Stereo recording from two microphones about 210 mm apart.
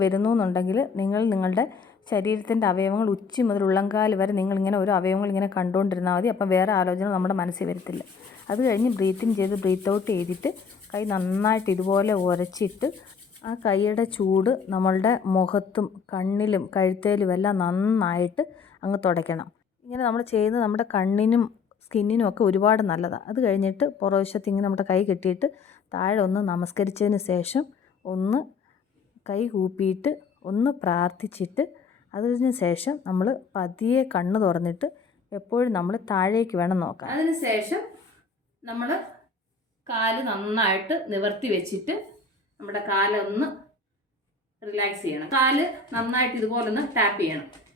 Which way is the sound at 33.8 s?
25° left (ahead or behind).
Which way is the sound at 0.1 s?
20° left (ahead or behind).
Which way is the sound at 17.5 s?
10° left (ahead or behind).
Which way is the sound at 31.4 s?
10° left (ahead or behind).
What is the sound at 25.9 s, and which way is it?
A woman's voice, 30° left (ahead or behind).